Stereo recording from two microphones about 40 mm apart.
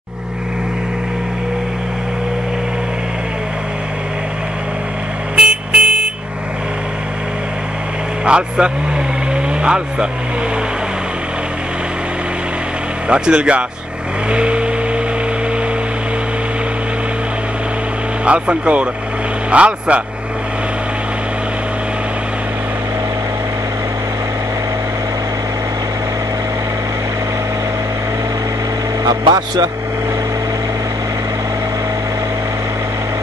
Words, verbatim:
Alza, alza, dacci del gas, alza ancora, alza, abbassa.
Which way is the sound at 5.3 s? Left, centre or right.
Right.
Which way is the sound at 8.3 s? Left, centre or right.
Right.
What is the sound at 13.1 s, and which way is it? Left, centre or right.
Speech, right.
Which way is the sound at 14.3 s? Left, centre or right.
Right.